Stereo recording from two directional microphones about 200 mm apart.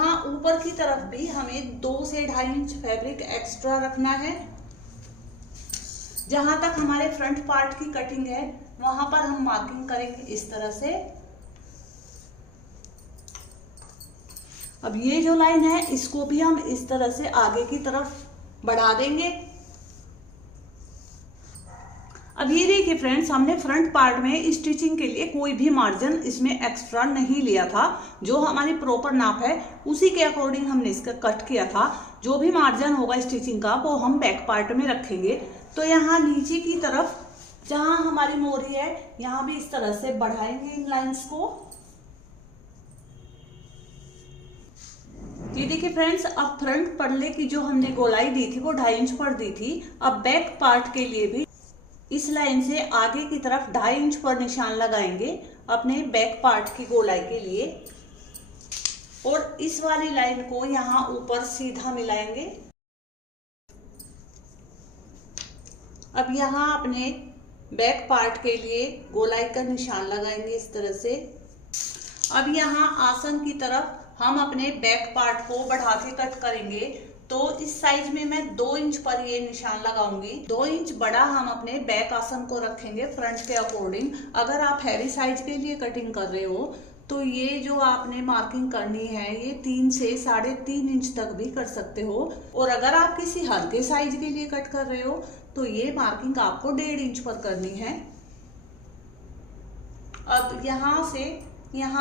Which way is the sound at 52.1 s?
20° left (ahead or behind).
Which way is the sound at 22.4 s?
5° left (ahead or behind).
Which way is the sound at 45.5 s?
15° left (ahead or behind).